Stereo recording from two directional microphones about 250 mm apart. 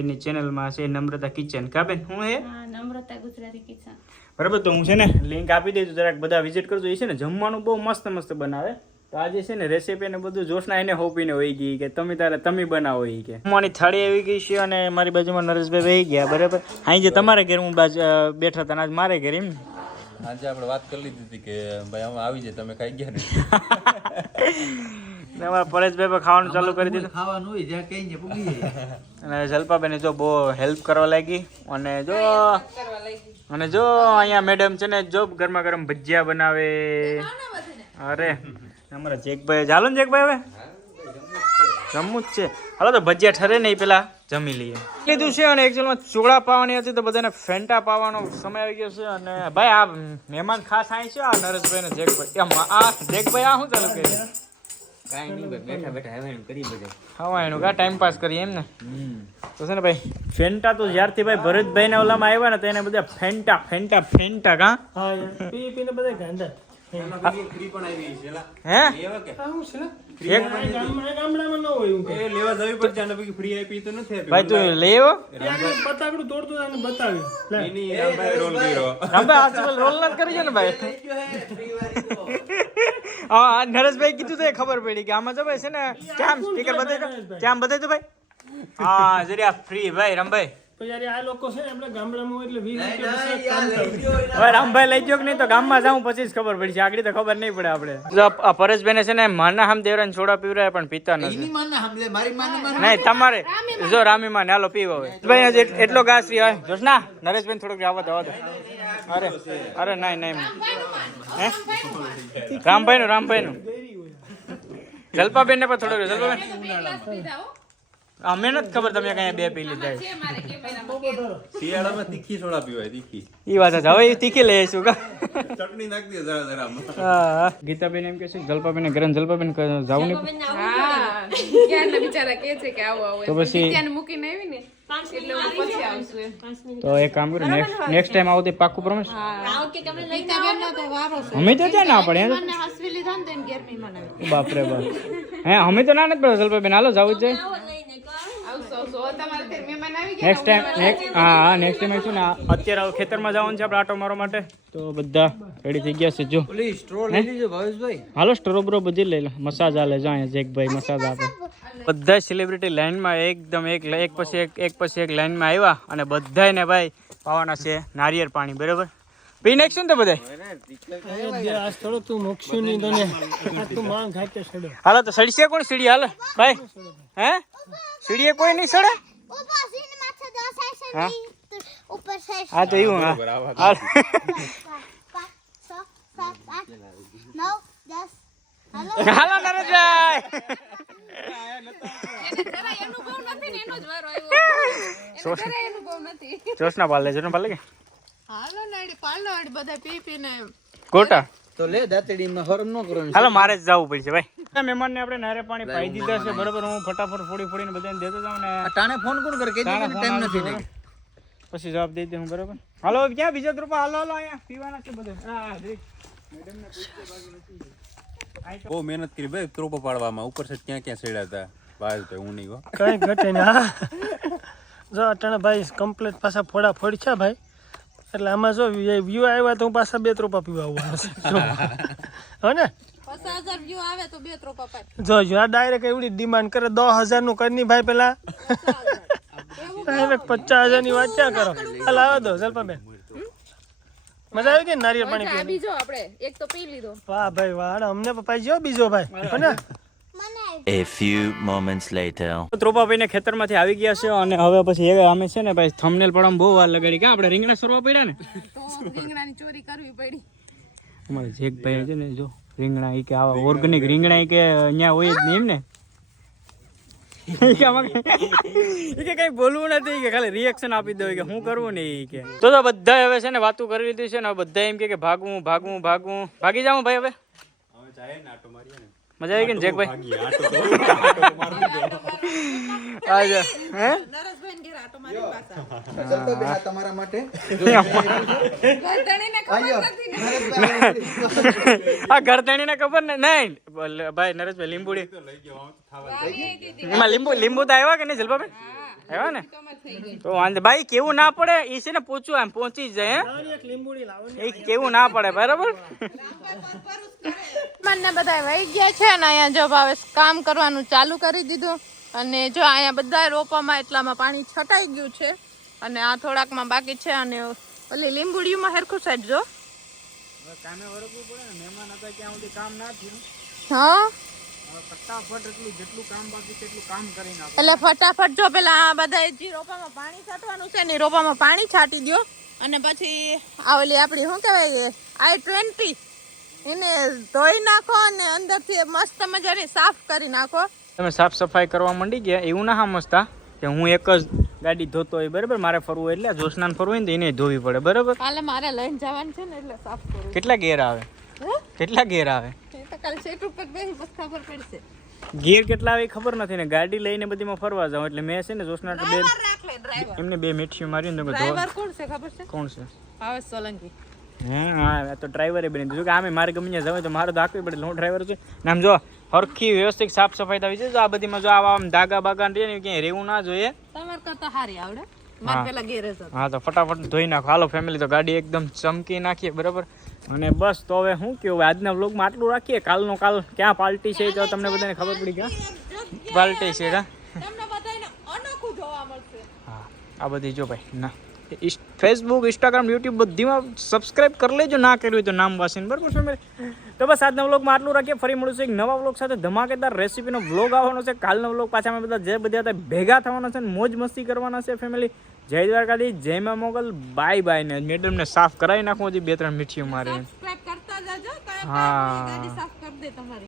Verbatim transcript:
એની ચેનલમાં છે નમ્રતા કિચન. કા બેન હું હે? હા, નમ્રતા ગુજરાતી કિચન. બરાબર, તો હું છે ને લિંક આપી દઈશું, જરાક બધા વિઝિટ કરજો. એ છે ને જમવાનું બહુ મસ્ત મસ્ત બનાવે. તો આજે છે ને રેસીપી ને બધું જોશના એને હોપીને હોઈ ગઈ કે તમે તારે તમે બનાવો એ કે જમવાની થાળી આવી ગઈ છે. અને મારી બાજુમાં નરેશભાઈ વહી ગયા. બરાબર, અહીં જે તમારે ઘેર હું બાજુ બેઠા હતા, આજ મારે ઘેર એમ ને આજે આપણે વાત કરી લીધી હતી કે ભાઈ આમાં આવી જાય, તમે ખાઈ ગયા ને અમારા પરેશભાઈ પણ ખાવાનું ચાલુ કરી દીધું. ખાવાનું હોય જ્યાં કઈ ને પૂગી જાય. અને જલ્પાબેન જો બહુ હેલ્પ કરવા લાગી. અને જો અને જો અહીંયા મેડમ છે ને જો ગરમા ગરમ ભજીયા બનાવે. અરે અમારા જેકભાઈ, ચાલો ને જેકભાઈ હવે જમવું જ છે. હાલો તો ભજીયા ઠરે નહીં પેલા જમી લઈએ. લીધું છે અને એકચ્યુઅલમાં ચોળા પાવાની હતી તો બધાને ફેન્ટા પાવાનો સમય આવી ગયો છે. અને ભાઈ આ મહેમાન ખાસ આવી છે, આ નરેશભાઈ ને જેકભાઈ. એમ આ જેકભાઈ આ શું ચાલુ કર્યું? કાંઈ નહીં ભાઈ, બેઠા બેઠા હવાયણું કરી બધા હવાયણું કા ટાઈમ પાસ કરીએ એમ ને. તો છે ને ભાઈ ફેન્ટા તો જ્યારથી ભાઈ ભરતભાઈ ના ઓલામાં આવ્યા ને તો એને બધા ફેન્ટા ફેન્ટા ફેન્ટા કા પી પીને બધા ગાંડા નરેશભાઈ કીધું તો ખબર પડી કે આમાં તો ભાઈ છે ને કેમ સ્પીકર બતાવી કેમ બતાવી તો ભાઈ. હા જરી ફ્રી ભાઈ રામભાઈ. રામભાઈ લઈ ગયો કે નહીં તો ગામમાં જાઉં પછી જ ખબર પડી છે, આગળ તો ખબર નહીં પડે આપણે. પરેશભાઈ છે ને માના હામ દેવરાને છોડા પીવરાય પણ પીતા નથી. નહીં તમારે જો રામી માં હાલો પીવો ભાઈ એટલો ઘાસ હોય જોશ ના નરેશભાઈ થોડુંક આવવા દો. અરે અરે નહીં નહીં હે રામભાઈ નું રામભાઈ નું જલ્પાબેન ને પણ થોડુંક જલ્પાબેન અમે નથી ખબર તમે કઈ બે પી લીધા. શિયાળામાં તીખી સોડા પીવાય તીખી. ઈ વાત છે, હવે તીખી લઈ આવીશું કા ચટણી નાખી દે જરા જરા. હા ગીતાબેન એમ કે છે જલ્પાબેન ઘરે જલ્પાબેન જાવ ને. હા ક્યાં બિચારા કહે છે કે આવો આવો તો પછી ત્યાં મૂકીને આવી ને એટલે હું પછી આવશું. તો એક કામ કરો નેક્સ્ટ નેક્સ્ટ ટાઈમ આવો તો પાક્કું પ્રોમિસ. હા ઓકે તમે ગીતાબેન નો તો વારો છે. અમે તો ત્યાં ના પડે મને હસવી લીધા ને તેમ ઘેર મહેમાન આવે. બાપ રે બાપ. હે અમે તો ના નથી પડે જલ્પાબેન હાલો જાવ જ જાય. નેક્સ્ટ ટાઈમ હા નેક્સ્ટ ટાઈમ આવીશું ને. અત્યારે ખેતરમાં જવાનું છે આપણે આટો મારવા માટે. તો બધા રેડી થઈ ગયા છે. જો હાલો સ્ટ્રો બ્રો બધી લઈ લો. મસાજ આલે જો અહીંયા જેકભાઈ મસાજ આપે. બધા સેલિબ્રિટી લાઈનમાં એકદમ એક એક પછી એક એક પછી એક લાઈનમાં આવ્યા અને બધાને ભાઈ પાવાના છે નારિયેળ પાણી. બરાબર પી નાખશું ને તો બધા. હાલો તો સડશે કોણ સીડી? હાલો ભાઈ હે સીડીએ કોઈ નહીં સડે. હા તો એવું હા હાલો નરેશભાઈ જોશના પાલ લે જોશના પાલ લે કે હાલો નાડી પાલ નાડી બધા પી પીને ગોટા તો લે દાતડીમાં હરમ ન કરો. હાલો મારે જ જવું પડશે ભાઈ. મહેમાન ને આપણે નારે પાણી પાઈ દીધા છે. બરાબર હું ફટાફટ ફોડી ફોડીને બધાને દેતો જાઉં ને. ટાણે ફોન કોણ કરે કે ટાઈમ નથી. પછી જવાબ દઈ દે હું બરોબર. હાલો ક્યાં બીજા રૂપા હાલો હાલો અહીંયા પીવાના છે બધે. હા મેડમ ને પૂછતે બાજુ નથી. બહુ મહેનત કરી ભાઈ ત્રોપો પાડવામાં. ઉપર છે ક્યાં ક્યાં સેડ્યા હતા બસ ભાઈ હું નહીં હો કઈ ઘટે ને. હા જો અટાણે ભાઈ કમ્પ્લીટ પાછા ફોડા ફોડ છે ભાઈ. એટલે આમાં જો વ્યૂ આવ્યા તો હું પાછા બે ત્રોપા પીવા આવવાનું હો ને. પચાસ હજાર વ્યૂ આવે તો બે ત્રોપા પાય. જો જો આ ડાયરેક્ટ એવડી ડિમાન્ડ કરે દસ હજાર નું કરની ભાઈ પેલા પચાસ હજાર ની વાત ક્યાં કરો. હાલ આવો દો જલ્પા બેન મજા આવી ગઈ નારિયેળ પાણી પીવા. બીજો આપણે એક તો પી લીધો. વાહ ભાઈ વાહ અમને પપાઈ ગયો બીજો ભાઈ હો ને. A few moments later ત્રોપા ભાઈને ખેતરમાંથી આવી ગયા છે અને હવે પછી અમે છે ને ભાઈ થંબનેલ પડવામાં બહુ વાર લગાડી કે આપણે રીંગણા સોરવા પડ્યા ને તો રીંગણાની ચોરી કરવી પડી. અમારે જેકભાઈ છે ને જો રીંગણા ઈ કે આવા ઓર્ગેનિક રીંગણા ઈ કે અહીંયા હોય જ નહીં એમ ને. કે કઈ બોલવું નથી કે ખાલી રિએક્શન આપી દો કે શું કરવું ને ઈ કે. તો તો બધા હવે છે ને વાતું કરી લીધી છે ને બધા એમ કે ભાગવું ભાગવું ભાગવું ભાગી જાઉં ભાઈ. હવે હવે જાય ને આટો મારીએ ને મજા આવી ગઈ ને જેકભાઈ. આજા હે નરેશભાઈ ઘરે આટો મારી પાછા જલ્પા બેન તમારા માટે ગરદણીને ખબર નથી. આ ગરદણીને ખબર ને નહીં ભાઈ નરેશભાઈ લીંબુડી લઈ ગયો ખાવા. એમાં લીંબુ લીંબુ તો આવ્યા કે નહીં જલ્પા બેન આવ્યા ને તો વાંધો ભાઈ કેવું ના પડે ઈ છે ને પૂછું એમ પહોંચી જાય હે કેવું ના પડે બરાબર. મને બધા વહી ગયા છે ને અહીંયા જો હવે કામ કરવાનું ચાલુ કરી દીધું અને જો અહીંયા બધા રોપામાં એટલામાં પાણી છટાઈ ગયું છે અને આ થોડાકમાં બાકી છે અને ઓલી લીંબુડીમાં હેરખું સાઈડ જો કામે વરગવું પડે ને મહેમાન હતા ક્યાં સુધી કામ ના થયું. હા ફટાફટ એટલું જેટલું કામ બાકી તેટલું કામ કરી નાખો. એટલે ફટાફટ જો પેલા આ બધા જે રોપામાં પાણી છાંટવાનું છે ને રોપામાં પાણી છાંટી દો અને પછી આ ઓલી આપણી શું કહેવાય આઈ ટ્વેન્ટી એને ધોઈ નાખો અને અંદરથી મસ્ત મજાની સાફ કરી નાખો. તમે સાફ સફાઈ કરવા માંડી ગયા એવું ના સમજતા કે હું એક જ ગાડી ધોતો હોય બરાબર. મારે ફરવું એટલે જોશનાને ફરવું હોય ને એને ધોવી પડે બરાબર. કાલે મારે લઈને જવાનું છે ને એટલે સાફ કરું. કેટલા ગેર આવે કેટલા ગેર આવે કાલે સીટ ઉપર બેસી બસ ખબર પડશે. ગેર કેટલા આવે ખબર નથી ને ગાડી લઈને બધીમાં ફરવા જાવ એટલે મેં છે ને જોશના બે એમને બે મીઠી મારી ને ડ્રાઈવર કોણ છે ખબર છે કોણ છે ભાવેશ સોલંકી. હા તો ડ્રાઈવરે બની દીધું કે આમે મારે ગમે ત્યાં જવાય તો મારે તો આખવી પડે હું ડ્રાઈવર છું ને. આમ જો હરખી વ્યવસ્થિત સાફ સફાઈ થવી છે. આ બધીમાં જો આવા ધાગા બાગા રહે ને ક્યાંય રહેવું ના જોઈએ. તમારે કરતા સારી આવડે મારે પેલા ગેરેજ હતો. હા તો ફટાફટ ધોઈ નાખો. હાલો ફેમિલી તો ગાડી એકદમ ચમકી નાખીએ બરાબર. અને બસ તો હવે શું કહ્યું આજના વ્લોગમાં આટલું રાખીએ. કાલનો કાલ ક્યાં પાર્ટી છે તો તમને બધાને ખબર પડી ક્યાં પાર્ટી છે. હા આ બધી જો ભાઈ ના ફેસબુક ઇન્સ્ટાગ્રામ યુટ્યુબ બધીમાં સબસ્ક્રાઇબ કરી લેજો ના કર્યું તો નામ વાસીને બરાબર ફેમિલી. તો બસ આજના વ્લોગમાં આટલું રાખીએ. ફરી મળીશું એક નવા વ્લોગ સાથે. ધમાકેદાર રેસીપીનો વ્લોગ આવવાનો છે. કાલનો વ્લોગ પાછા અમે બધા જે બધા હતા ભેગા થવાના છે ને મોજ મસ્તી કરવાના છે ફેમિલી. જય દ્વારકાધીશ જય મા મોગલ બાય બાય ને મેડમને સાફ કરાવી નાખું હજી બે ત્રણ મીઠીઓ મારે. હા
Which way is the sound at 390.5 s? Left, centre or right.
Centre.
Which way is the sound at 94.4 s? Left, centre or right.
Centre.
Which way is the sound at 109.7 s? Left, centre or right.
Centre.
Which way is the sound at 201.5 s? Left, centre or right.
Right.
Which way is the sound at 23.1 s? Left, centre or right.
Left.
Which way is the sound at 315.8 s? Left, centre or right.
Centre.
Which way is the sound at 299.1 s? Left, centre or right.
Centre.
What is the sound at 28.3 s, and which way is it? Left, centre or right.
A man's voice, left.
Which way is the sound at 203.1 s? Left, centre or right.
Centre.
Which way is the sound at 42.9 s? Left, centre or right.
Centre.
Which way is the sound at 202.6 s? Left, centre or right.
Centre.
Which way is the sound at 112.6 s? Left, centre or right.
Centre.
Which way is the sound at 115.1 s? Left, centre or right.
Centre.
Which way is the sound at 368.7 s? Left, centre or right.
Centre.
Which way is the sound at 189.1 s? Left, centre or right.
Centre.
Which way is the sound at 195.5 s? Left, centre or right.
Centre.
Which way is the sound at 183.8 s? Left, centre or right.
Centre.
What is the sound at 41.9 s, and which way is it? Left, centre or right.
Speech, centre.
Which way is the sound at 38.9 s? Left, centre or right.
Left.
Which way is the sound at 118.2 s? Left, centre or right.
Centre.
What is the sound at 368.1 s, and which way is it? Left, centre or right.
Speech, left.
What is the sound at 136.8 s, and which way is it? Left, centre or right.
A man's voice, centre.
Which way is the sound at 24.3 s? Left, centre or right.
Left.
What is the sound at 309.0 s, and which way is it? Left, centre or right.
Speech, centre.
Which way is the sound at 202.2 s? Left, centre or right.
Right.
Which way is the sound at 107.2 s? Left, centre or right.
Centre.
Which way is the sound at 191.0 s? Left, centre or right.
Centre.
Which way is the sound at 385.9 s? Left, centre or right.
Centre.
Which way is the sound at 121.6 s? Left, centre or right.
Centre.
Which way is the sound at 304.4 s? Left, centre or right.
Centre.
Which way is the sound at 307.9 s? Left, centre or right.
Centre.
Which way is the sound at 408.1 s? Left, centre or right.
Centre.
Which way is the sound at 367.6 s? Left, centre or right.
Centre.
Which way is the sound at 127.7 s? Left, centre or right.
Centre.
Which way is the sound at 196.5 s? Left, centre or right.
Centre.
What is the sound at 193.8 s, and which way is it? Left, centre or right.
Dog, centre.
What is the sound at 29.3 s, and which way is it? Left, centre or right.
Speech, centre.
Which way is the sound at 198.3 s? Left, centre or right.
Left.